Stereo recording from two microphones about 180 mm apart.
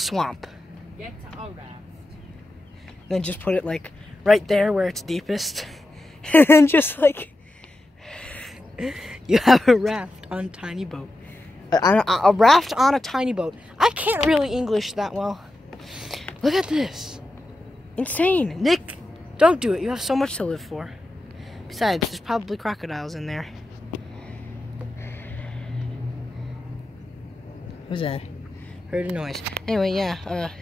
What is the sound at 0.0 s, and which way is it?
Speech, centre (ahead or behind).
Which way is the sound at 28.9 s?
5° right (ahead or behind).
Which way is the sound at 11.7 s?
20° left (ahead or behind).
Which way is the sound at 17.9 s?
10° left (ahead or behind).